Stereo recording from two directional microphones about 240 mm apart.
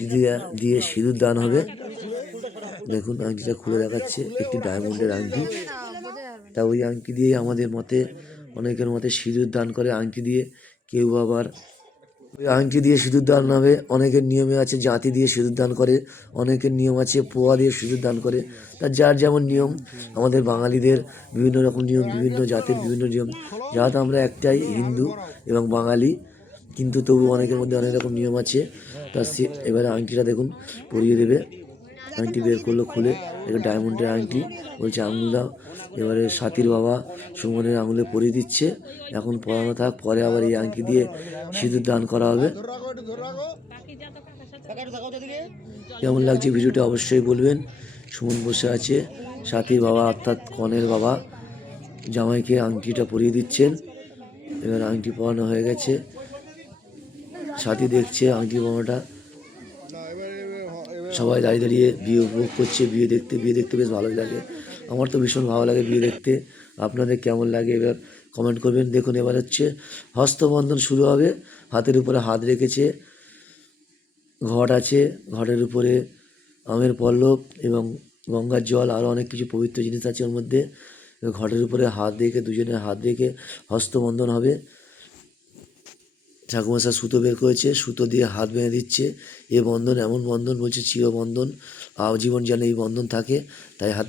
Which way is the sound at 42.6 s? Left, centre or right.
Centre.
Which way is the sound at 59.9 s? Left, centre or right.
Right.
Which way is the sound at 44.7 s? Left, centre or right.
Right.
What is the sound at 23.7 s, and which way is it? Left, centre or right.
Speech, centre.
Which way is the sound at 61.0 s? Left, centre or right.
Centre.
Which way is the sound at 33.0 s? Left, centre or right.
Centre.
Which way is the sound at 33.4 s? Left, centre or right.
Centre.